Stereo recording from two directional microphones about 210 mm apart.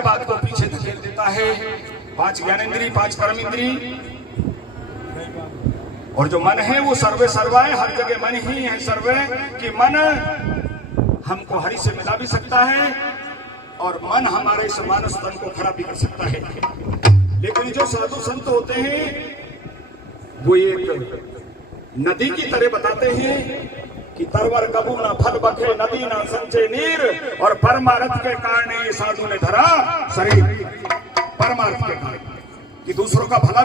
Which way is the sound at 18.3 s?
50° left (ahead or behind).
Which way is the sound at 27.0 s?
5° right (ahead or behind).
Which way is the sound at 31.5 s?
20° right (ahead or behind).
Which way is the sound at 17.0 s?
45° left (ahead or behind).